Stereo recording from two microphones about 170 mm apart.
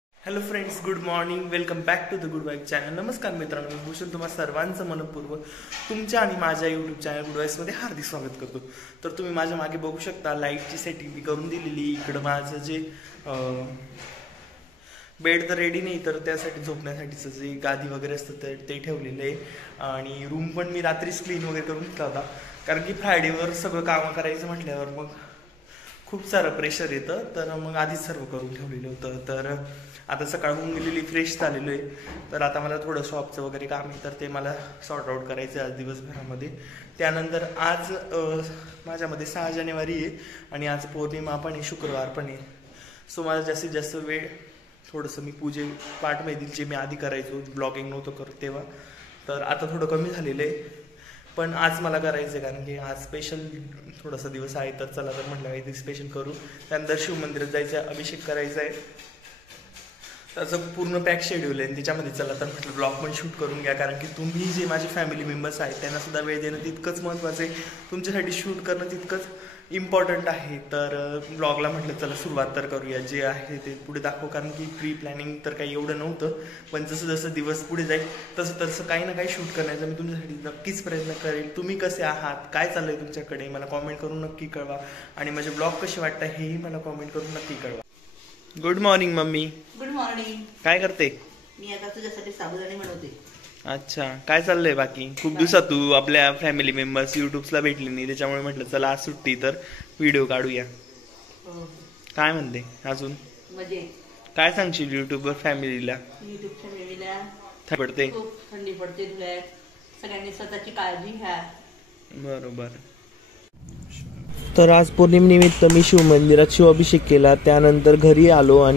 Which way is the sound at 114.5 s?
45° left (ahead or behind).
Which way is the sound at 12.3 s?
Centre (ahead or behind).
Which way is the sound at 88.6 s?
5° right (ahead or behind).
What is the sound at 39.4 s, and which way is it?
A man's voice, centre (ahead or behind).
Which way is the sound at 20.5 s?
Centre (ahead or behind).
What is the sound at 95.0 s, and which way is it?
A man's voice, centre (ahead or behind).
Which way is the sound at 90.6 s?
Centre (ahead or behind).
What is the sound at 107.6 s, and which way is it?
A man's voice, centre (ahead or behind).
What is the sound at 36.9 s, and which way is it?
A man's voice, centre (ahead or behind).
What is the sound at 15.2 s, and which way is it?
A man's voice, centre (ahead or behind).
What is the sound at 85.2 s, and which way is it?
Speech, centre (ahead or behind).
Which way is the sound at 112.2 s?
Centre (ahead or behind).